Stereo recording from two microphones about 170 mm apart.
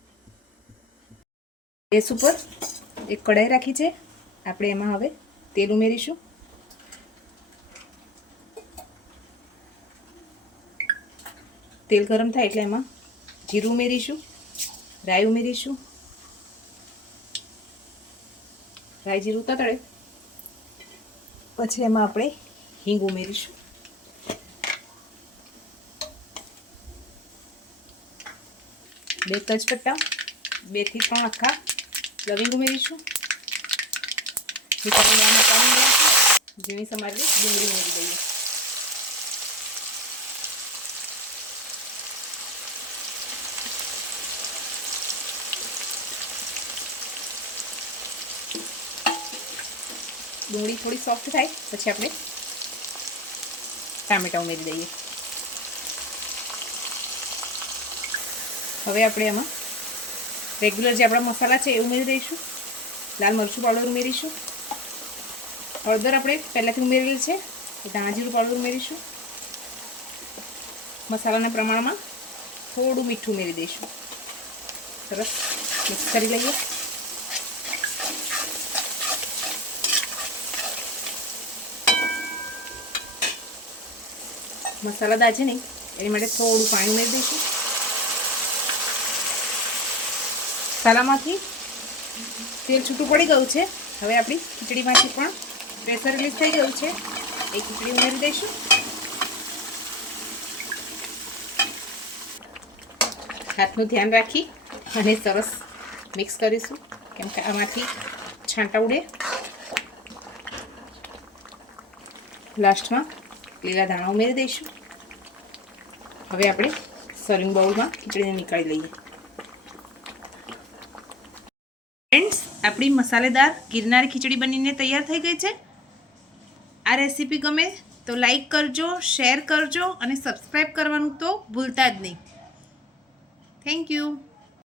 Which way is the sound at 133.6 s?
5° right (ahead or behind).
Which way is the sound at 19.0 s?
70° left (ahead or behind).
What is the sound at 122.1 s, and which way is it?
A woman's voice, 5° right (ahead or behind).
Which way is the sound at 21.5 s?
35° left (ahead or behind).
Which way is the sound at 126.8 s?
5° right (ahead or behind).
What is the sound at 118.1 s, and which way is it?
A woman's voice, 5° left (ahead or behind).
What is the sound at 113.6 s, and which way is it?
Speech, 65° left (ahead or behind).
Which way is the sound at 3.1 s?
70° left (ahead or behind).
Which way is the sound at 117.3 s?
55° left (ahead or behind).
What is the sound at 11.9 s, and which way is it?
A woman's voice, 40° left (ahead or behind).